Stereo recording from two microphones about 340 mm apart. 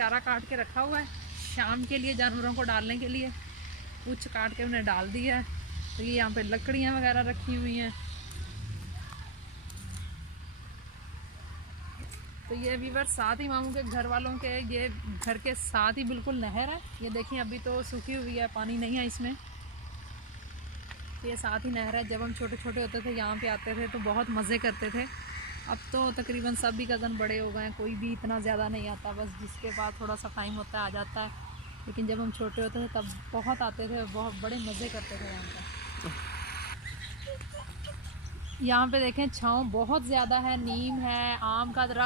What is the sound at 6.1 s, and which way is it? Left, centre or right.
Speech, right.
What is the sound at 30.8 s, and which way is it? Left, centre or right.
Speech, centre.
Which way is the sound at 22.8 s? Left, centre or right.
Right.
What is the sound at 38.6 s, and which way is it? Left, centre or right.
Speech, right.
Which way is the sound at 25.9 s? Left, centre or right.
Right.